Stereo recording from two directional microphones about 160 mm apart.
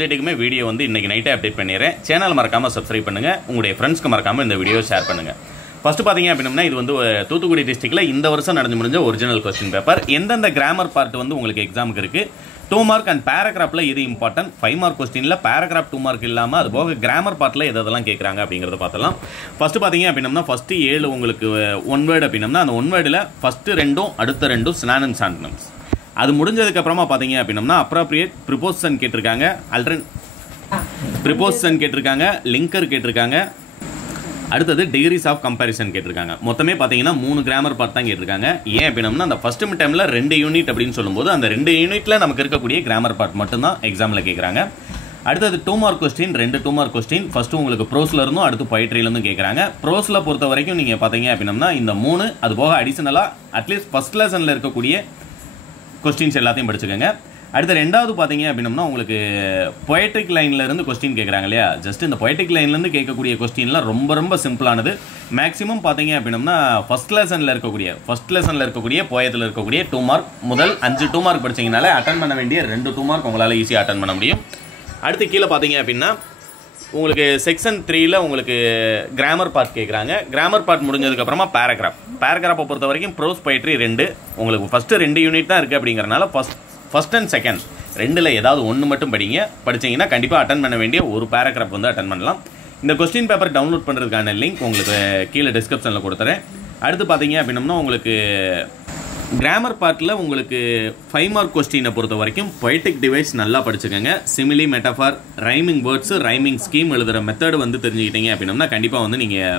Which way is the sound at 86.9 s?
Centre (ahead or behind).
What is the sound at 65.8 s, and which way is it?
Speech, 15° left (ahead or behind).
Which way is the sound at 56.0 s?
20° left (ahead or behind).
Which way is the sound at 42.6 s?
15° left (ahead or behind).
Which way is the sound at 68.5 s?
5° right (ahead or behind).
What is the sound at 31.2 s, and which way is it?
Speech, 15° left (ahead or behind).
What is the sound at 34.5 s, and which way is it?
Speech, 15° left (ahead or behind).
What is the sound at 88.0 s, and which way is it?
Speech, centre (ahead or behind).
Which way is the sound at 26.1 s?
10° left (ahead or behind).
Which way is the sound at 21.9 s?
10° left (ahead or behind).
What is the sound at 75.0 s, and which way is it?
Speech, 10° left (ahead or behind).